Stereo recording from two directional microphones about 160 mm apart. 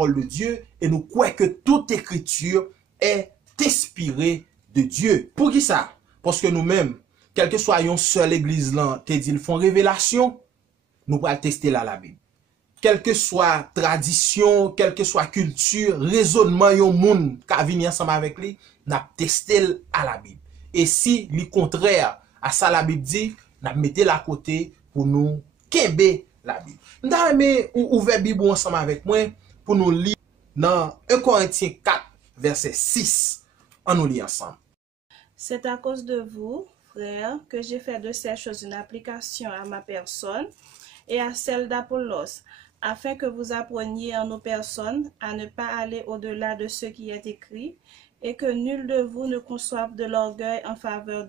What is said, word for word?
de Dieu et nous croyons que toute écriture est inspirée de Dieu. Pour qui ça? Parce que nous-mêmes, quel que soit une seule église là, te dit, ils font révélation, nous pouvons tester là la Bible. Quelle que soit tradition, quelle que soit culture, raisonnement, yon monde qui vient ensemble avec lui, n'a testé à la Bible. Et si le contraire à ça la Bible dit, n'a mettez la côté pour nous kembe la Bible. Nous avons ouvert la Bible ensemble avec moi pour nous lire dans un Corinthiens quatre, verset six. On nous lit ensemble. C'est à cause de vous, frères, que j'ai fait de ces choses une application à ma personne et à celle d'Apollos, afin que vous appreniez en nos personnes à ne pas aller au-delà de ce qui est écrit, et que nul de vous ne conçoive de l'orgueil en faveur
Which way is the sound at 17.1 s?
15° right (ahead or behind).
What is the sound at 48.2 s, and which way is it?
Speech, 40° right (ahead or behind).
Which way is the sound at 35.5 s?
35° right (ahead or behind).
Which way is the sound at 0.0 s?
10° right (ahead or behind).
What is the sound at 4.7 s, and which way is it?
Speech, 15° right (ahead or behind).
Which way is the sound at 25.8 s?
10° right (ahead or behind).